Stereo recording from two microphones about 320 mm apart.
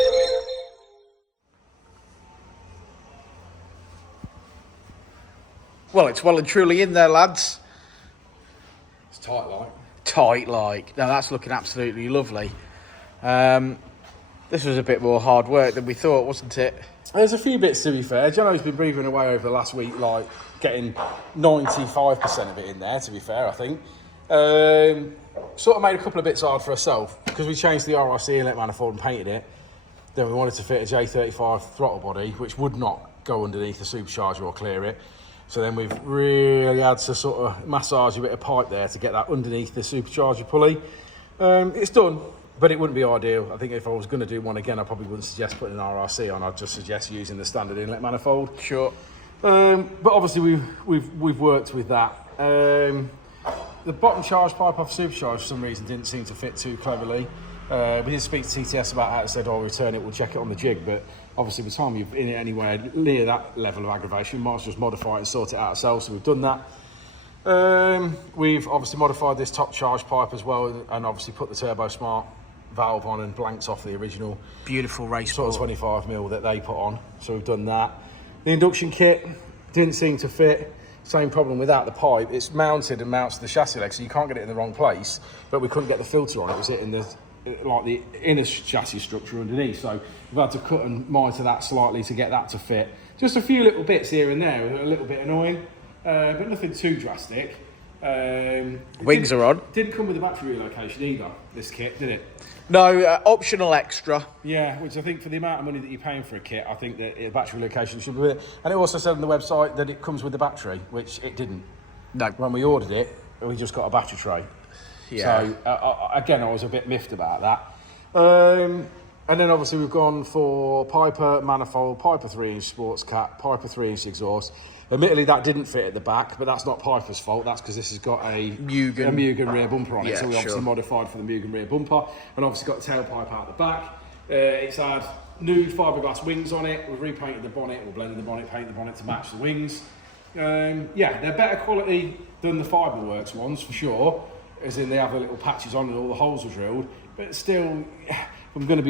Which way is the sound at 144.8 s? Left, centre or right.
Right.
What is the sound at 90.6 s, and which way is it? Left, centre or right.
Speech, right.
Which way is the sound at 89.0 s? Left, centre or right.
Centre.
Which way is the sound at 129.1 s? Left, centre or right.
Right.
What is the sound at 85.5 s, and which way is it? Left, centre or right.
Speech, centre.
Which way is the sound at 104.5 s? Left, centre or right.
Right.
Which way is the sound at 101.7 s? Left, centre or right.
Right.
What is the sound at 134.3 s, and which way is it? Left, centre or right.
A man's voice, right.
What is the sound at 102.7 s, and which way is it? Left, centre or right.
A man's voice, centre.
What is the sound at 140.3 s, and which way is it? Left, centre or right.
A man's voice, right.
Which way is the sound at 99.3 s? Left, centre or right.
Centre.